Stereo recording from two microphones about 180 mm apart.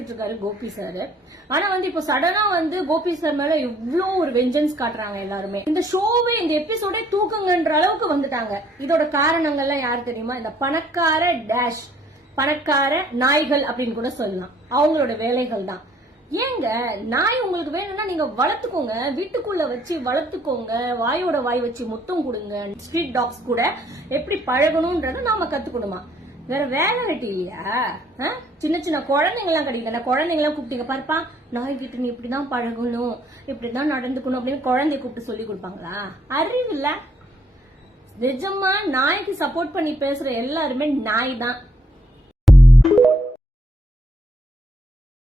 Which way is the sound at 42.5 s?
Centre (ahead or behind).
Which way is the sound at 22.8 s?
20° right (ahead or behind).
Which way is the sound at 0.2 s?
15° right (ahead or behind).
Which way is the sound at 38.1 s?
15° right (ahead or behind).